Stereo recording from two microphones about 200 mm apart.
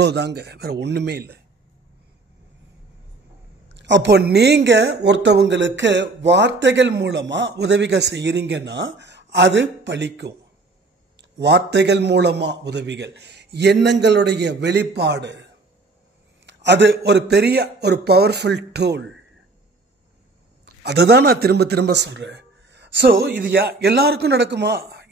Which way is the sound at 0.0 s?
55° right (ahead or behind).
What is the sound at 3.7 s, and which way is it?
Speech, 60° right (ahead or behind).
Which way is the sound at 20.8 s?
55° right (ahead or behind).